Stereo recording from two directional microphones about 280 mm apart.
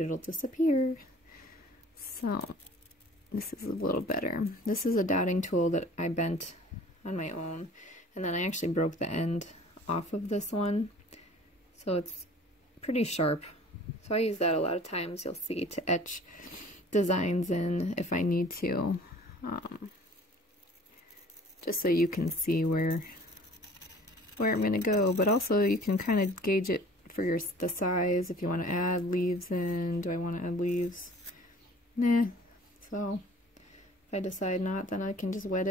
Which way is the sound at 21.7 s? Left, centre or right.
Left.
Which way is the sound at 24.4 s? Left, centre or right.
Left.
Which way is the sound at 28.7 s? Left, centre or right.
Left.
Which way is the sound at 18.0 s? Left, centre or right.
Left.